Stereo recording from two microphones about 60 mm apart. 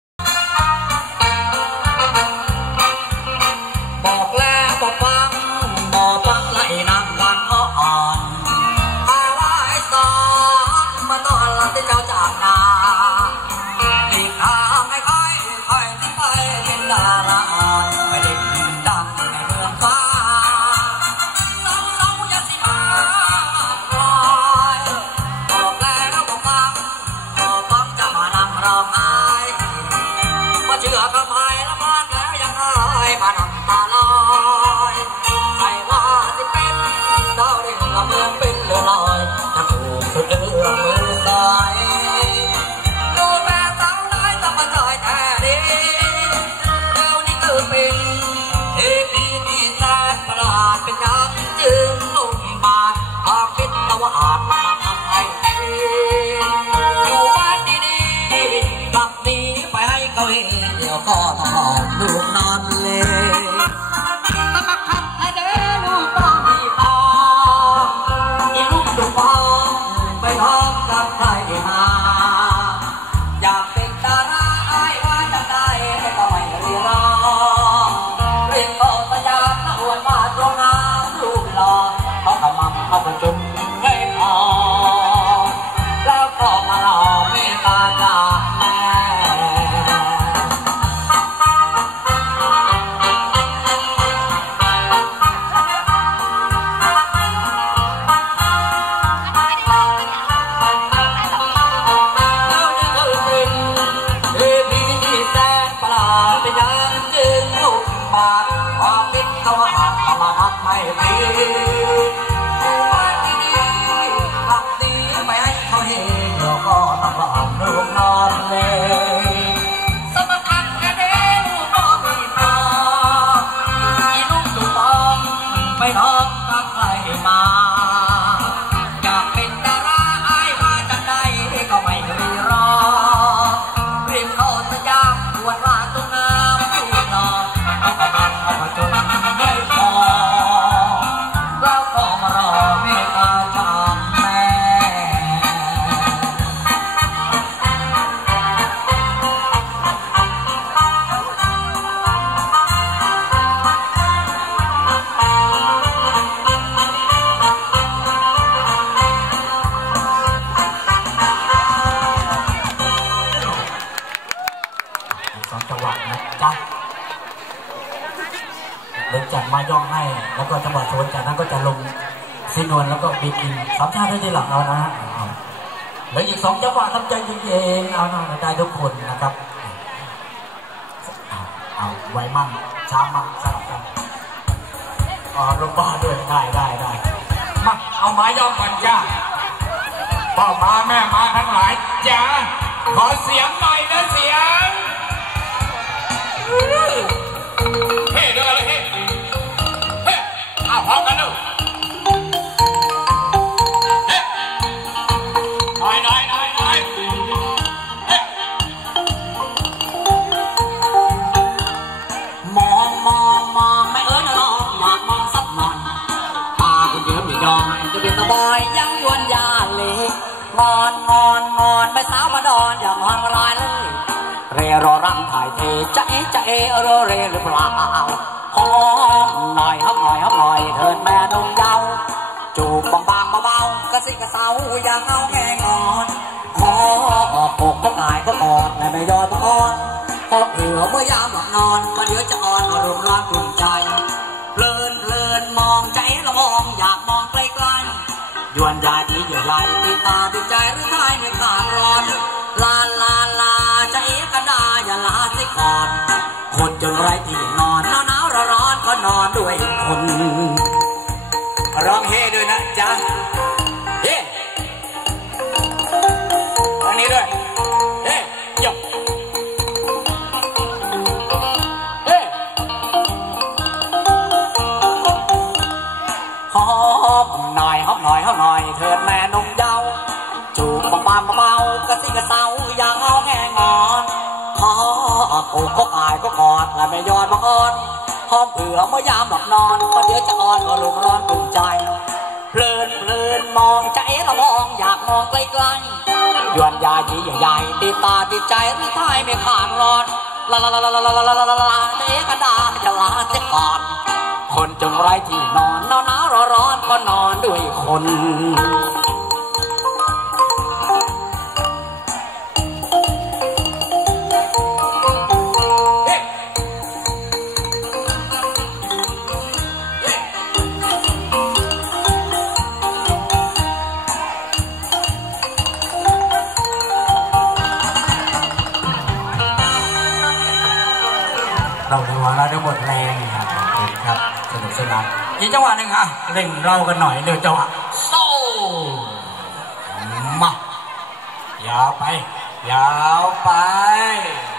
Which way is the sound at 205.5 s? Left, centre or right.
Left.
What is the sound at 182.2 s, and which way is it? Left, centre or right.
Speech, left.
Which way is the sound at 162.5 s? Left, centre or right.
Left.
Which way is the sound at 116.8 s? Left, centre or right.
Left.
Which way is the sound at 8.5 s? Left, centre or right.
Left.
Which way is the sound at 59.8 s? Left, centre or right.
Right.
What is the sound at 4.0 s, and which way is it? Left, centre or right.
Music, left.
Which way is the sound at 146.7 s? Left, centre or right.
Left.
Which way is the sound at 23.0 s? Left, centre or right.
Left.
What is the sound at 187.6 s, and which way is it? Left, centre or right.
Speech, left.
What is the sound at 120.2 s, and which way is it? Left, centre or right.
Music, left.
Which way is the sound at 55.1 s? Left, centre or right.
Right.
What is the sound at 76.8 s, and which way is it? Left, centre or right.
Music, left.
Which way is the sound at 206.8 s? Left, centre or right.
Left.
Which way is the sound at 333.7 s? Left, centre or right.
Left.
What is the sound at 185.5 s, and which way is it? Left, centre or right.
Speech, left.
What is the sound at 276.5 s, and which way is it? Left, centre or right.
Music, left.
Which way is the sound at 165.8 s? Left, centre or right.
Left.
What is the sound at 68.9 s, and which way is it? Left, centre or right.
Music, left.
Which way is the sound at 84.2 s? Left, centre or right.
Left.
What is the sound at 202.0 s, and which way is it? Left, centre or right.
Music, centre.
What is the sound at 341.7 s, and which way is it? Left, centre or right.
Speech, left.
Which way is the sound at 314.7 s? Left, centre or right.
Left.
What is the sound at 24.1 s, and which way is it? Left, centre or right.
Music, right.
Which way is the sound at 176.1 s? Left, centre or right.
Left.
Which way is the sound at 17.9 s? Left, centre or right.
Left.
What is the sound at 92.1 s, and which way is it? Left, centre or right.
Music, left.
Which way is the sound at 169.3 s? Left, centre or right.
Left.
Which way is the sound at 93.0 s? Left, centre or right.
Centre.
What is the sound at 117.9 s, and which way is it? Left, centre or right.
Music, left.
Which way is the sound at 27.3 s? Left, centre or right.
Right.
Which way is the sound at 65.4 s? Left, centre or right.
Centre.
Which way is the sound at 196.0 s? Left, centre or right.
Left.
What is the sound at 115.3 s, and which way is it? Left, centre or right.
Music, left.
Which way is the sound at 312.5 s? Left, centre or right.
Left.